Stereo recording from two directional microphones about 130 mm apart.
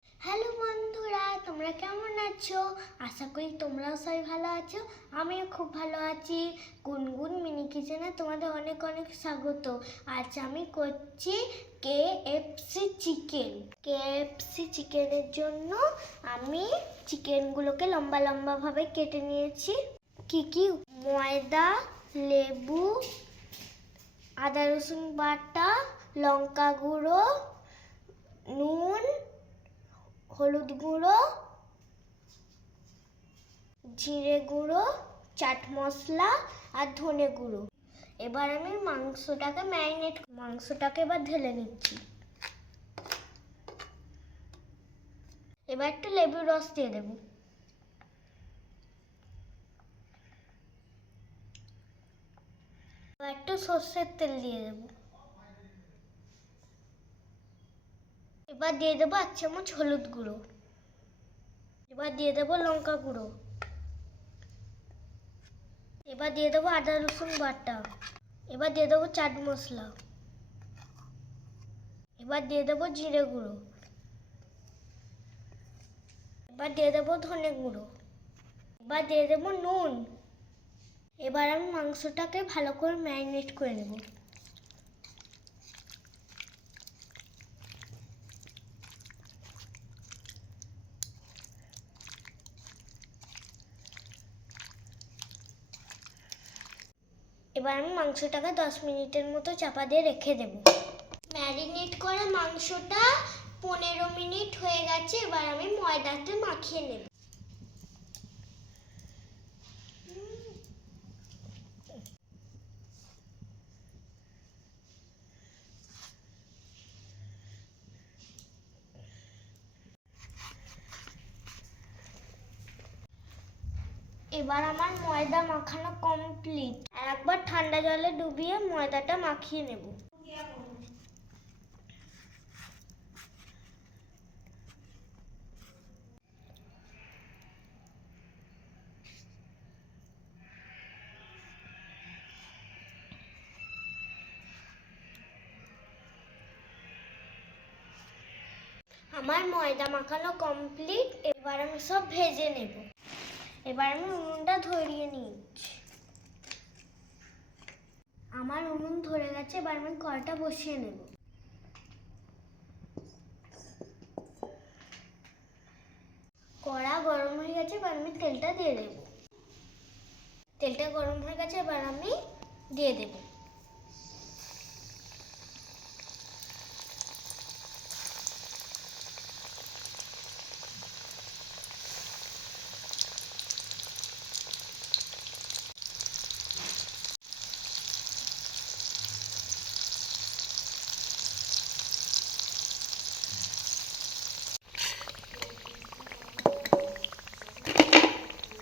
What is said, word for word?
Hello বন্ধুরা, তোমরা কেমন আছো? আশা করি তোমরাও সবাই ভালো আছো। আমিও খুব ভালো আছি। গুনগুন মিনি কিচেনে তোমাদের অনেক অনেক স্বাগত। আজ আমি করছি K F C chicken. K F C চিকেনের জন্য আমি চিকেনগুলোকে লম্বা লম্বাভাবে কেটে নিয়েছি। কি কি? ময়দা, লেবু, আদা রসুন বাটা, লঙ্কা গুঁড়ো, নুন, হলুদ গুঁড়ো, জিরে গুঁড়ো, চাট মশলা আর ধনে গুঁড়ো। এবার আমি মাংসটাকে ম্যারিনেট মাংসটাকে এবার ঢেলে নিচ্ছি। এবার একটু লেবুর রস দিয়ে দেব। এবার একটু সর্ষের তেল দিয়ে দেব। এবার দিয়ে দেবো এক চামচ হলুদ গুঁড়ো। এবার দিয়ে দেবো লঙ্কা গুঁড়ো। এবার দিয়ে দেবো আদা রসুন বাটা। এবার দিয়ে দেবো চাট মশলা। এবার দিয়ে দেবো জিরে গুঁড়ো। এবার দিয়ে দেবো ধনে গুঁড়ো। এবার দিয়ে দেবো নুন। এবার আমি মাংসটাকে ভালো করে ম্যারিনেট করে নেব। এবার আমি মাংসটাকে দশ মিনিটের মতো চাপা দিয়ে রেখে দেব। ম্যারিনেট করা মাংসটা পনেরো মিনিট হয়ে গেছে। এবার আমি ময়দাতে মাখিয়ে নেব। এবার আমার ময়দা মাখানো কমপ্লিট। একবার ঠান্ডা জলে ডুবিয়ে ময়দাটা মাখিয়ে নেব। আমার ময়দা মাখানো কমপ্লিট। এবার আমি সব ভেজে নেব। এবার আমি উনুনটা ধরিয়ে নিচ্ছি। আমার উনুন ধরে গেছে। এবার আমি কড়াইটা বসিয়ে নেব। কড়া গরম হয়ে গেছে। এবার আমি তেলটা দিয়ে দেব। তেলটা গরম হয়ে গেছে। এবার আমি দিয়ে দেব।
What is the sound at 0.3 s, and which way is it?
Child singing, 10° left (ahead or behind).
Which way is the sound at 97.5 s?
10° left (ahead or behind).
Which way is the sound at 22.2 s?
5° right (ahead or behind).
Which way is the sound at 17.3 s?
10° right (ahead or behind).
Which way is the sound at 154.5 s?
10° left (ahead or behind).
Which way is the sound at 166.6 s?
15° left (ahead or behind).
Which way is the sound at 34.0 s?
15° right (ahead or behind).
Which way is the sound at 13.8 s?
5° right (ahead or behind).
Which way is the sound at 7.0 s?
10° left (ahead or behind).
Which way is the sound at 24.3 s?
20° right (ahead or behind).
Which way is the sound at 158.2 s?
15° left (ahead or behind).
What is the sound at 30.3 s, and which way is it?
A woman's voice, 20° right (ahead or behind).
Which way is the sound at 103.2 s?
45° left (ahead or behind).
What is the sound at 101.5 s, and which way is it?
A woman's voice, 40° left (ahead or behind).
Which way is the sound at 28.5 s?
20° right (ahead or behind).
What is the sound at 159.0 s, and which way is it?
A woman's voice, 15° left (ahead or behind).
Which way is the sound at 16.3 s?
Centre (ahead or behind).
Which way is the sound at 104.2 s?
45° left (ahead or behind).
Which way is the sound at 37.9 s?
10° left (ahead or behind).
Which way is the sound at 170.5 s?
15° left (ahead or behind).